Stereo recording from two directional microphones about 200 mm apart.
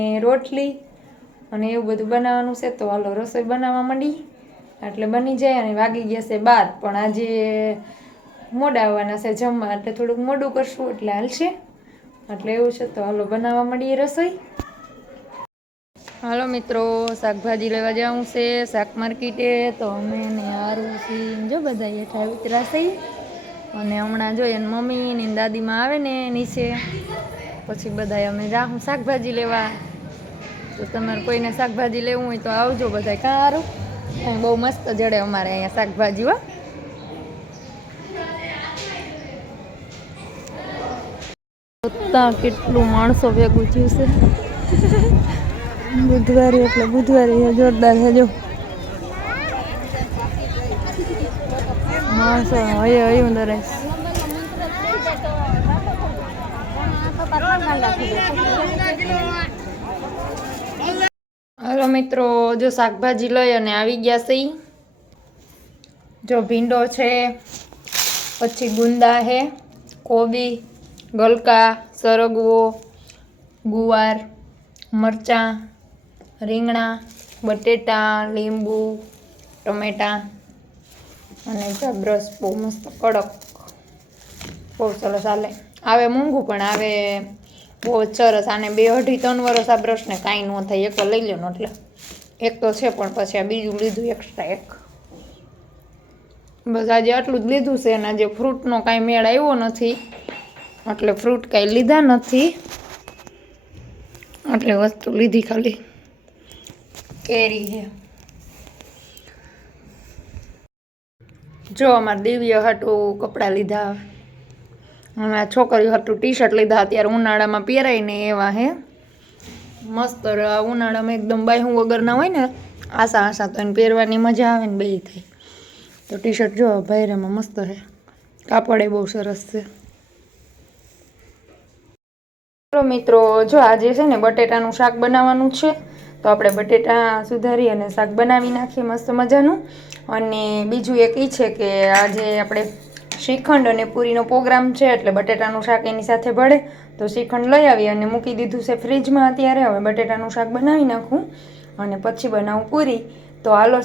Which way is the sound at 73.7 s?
Centre (ahead or behind).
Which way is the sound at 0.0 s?
5° left (ahead or behind).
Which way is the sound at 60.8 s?
40° right (ahead or behind).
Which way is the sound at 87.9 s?
5° right (ahead or behind).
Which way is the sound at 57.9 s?
30° left (ahead or behind).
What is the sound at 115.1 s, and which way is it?
Speech, 5° left (ahead or behind).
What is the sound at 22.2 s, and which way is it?
A woman's voice, 20° right (ahead or behind).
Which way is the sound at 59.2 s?
Centre (ahead or behind).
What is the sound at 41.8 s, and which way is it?
Speech, 5° left (ahead or behind).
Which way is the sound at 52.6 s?
10° right (ahead or behind).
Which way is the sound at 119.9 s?
10° right (ahead or behind).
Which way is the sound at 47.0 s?
5° right (ahead or behind).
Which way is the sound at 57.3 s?
15° left (ahead or behind).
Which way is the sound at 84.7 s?
10° right (ahead or behind).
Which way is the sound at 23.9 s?
15° right (ahead or behind).